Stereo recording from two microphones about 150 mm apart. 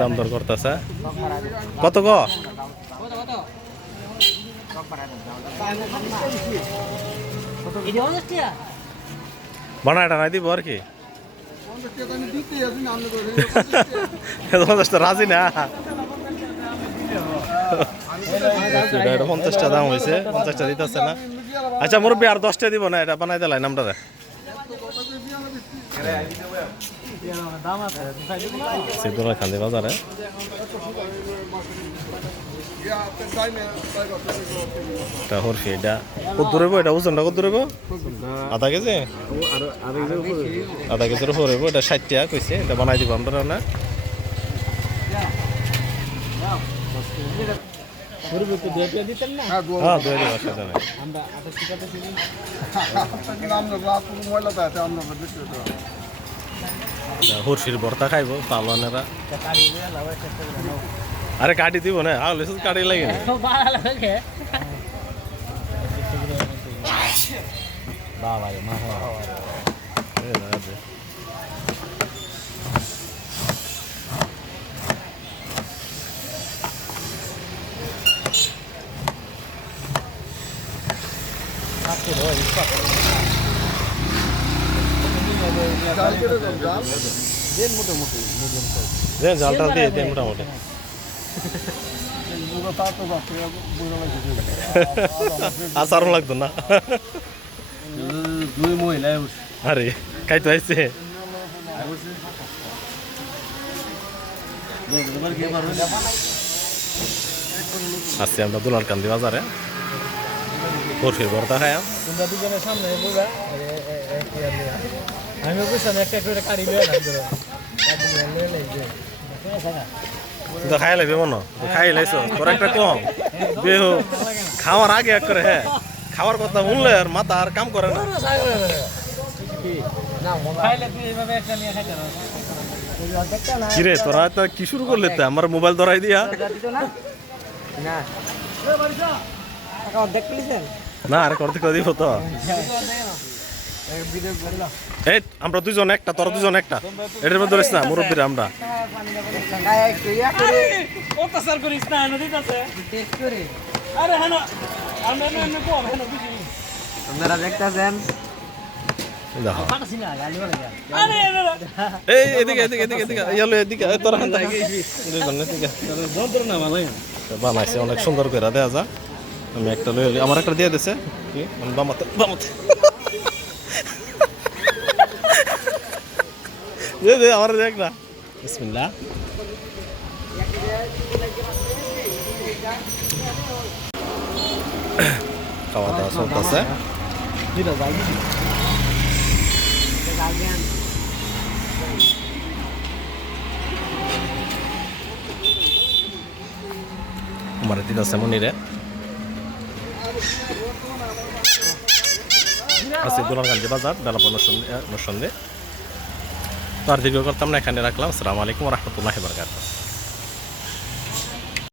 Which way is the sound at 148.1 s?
Centre (ahead or behind).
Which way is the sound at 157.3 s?
10° right (ahead or behind).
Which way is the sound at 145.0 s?
10° left (ahead or behind).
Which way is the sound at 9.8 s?
10° left (ahead or behind).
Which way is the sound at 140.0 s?
45° right (ahead or behind).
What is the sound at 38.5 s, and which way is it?
Speech, 5° left (ahead or behind).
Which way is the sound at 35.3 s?
5° left (ahead or behind).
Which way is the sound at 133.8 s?
15° right (ahead or behind).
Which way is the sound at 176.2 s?
10° left (ahead or behind).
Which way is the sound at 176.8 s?
25° left (ahead or behind).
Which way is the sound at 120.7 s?
5° left (ahead or behind).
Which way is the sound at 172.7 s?
20° left (ahead or behind).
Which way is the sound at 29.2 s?
30° left (ahead or behind).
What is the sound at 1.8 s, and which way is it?
A man's voice, 15° left (ahead or behind).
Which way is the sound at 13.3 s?
10° left (ahead or behind).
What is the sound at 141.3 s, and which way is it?
A man's voice, 5° right (ahead or behind).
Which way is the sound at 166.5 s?
50° left (ahead or behind).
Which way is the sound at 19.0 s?
5° left (ahead or behind).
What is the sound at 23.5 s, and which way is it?
Speech, 25° left (ahead or behind).